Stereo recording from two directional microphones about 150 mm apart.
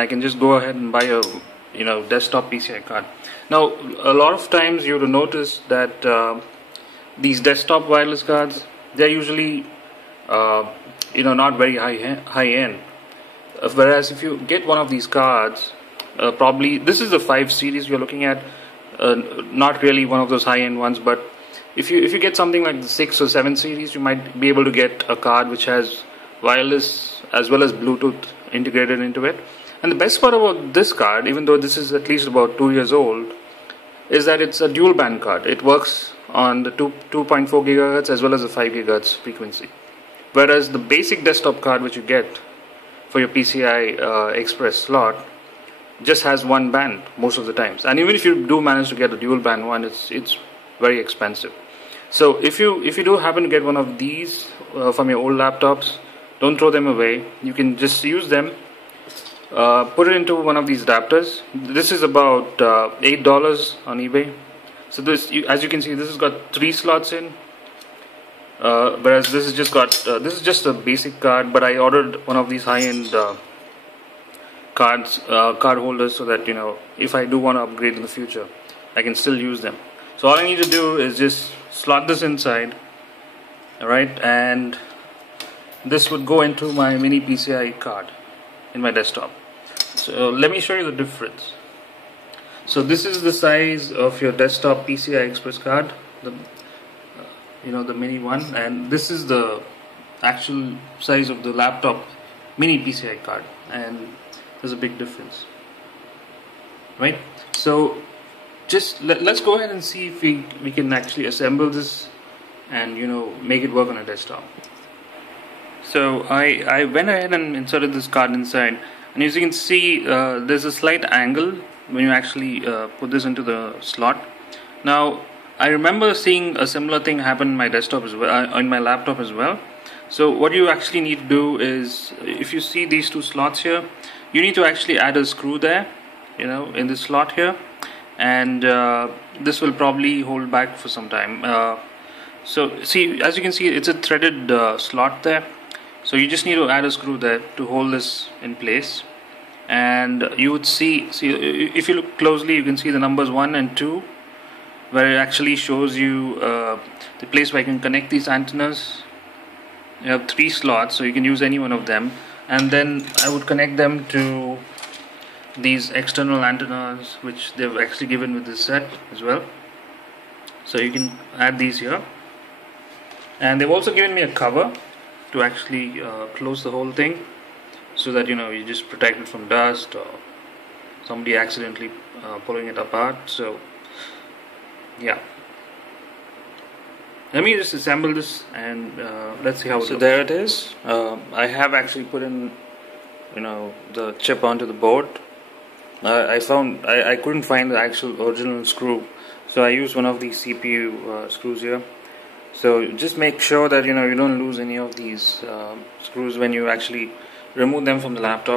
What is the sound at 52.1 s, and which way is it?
A man's voice, 20° left (ahead or behind).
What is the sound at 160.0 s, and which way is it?
Speech, centre (ahead or behind).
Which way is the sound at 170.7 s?
5° right (ahead or behind).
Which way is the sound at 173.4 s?
15° right (ahead or behind).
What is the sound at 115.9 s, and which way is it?
A man's voice, 10° right (ahead or behind).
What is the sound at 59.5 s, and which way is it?
A man's voice, 10° left (ahead or behind).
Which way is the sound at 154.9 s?
Centre (ahead or behind).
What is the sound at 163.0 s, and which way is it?
Speech, 15° right (ahead or behind).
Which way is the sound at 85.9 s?
15° left (ahead or behind).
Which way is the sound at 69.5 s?
5° left (ahead or behind).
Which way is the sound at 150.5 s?
Centre (ahead or behind).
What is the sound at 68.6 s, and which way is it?
A man's voice, 10° left (ahead or behind).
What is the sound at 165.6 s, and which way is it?
Speech, centre (ahead or behind).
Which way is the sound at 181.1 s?
5° right (ahead or behind).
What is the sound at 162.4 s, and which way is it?
A man's voice, 5° right (ahead or behind).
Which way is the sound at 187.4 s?
10° right (ahead or behind).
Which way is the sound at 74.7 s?
10° left (ahead or behind).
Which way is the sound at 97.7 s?
20° left (ahead or behind).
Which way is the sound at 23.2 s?
15° left (ahead or behind).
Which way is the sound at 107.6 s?
20° left (ahead or behind).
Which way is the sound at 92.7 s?
10° left (ahead or behind).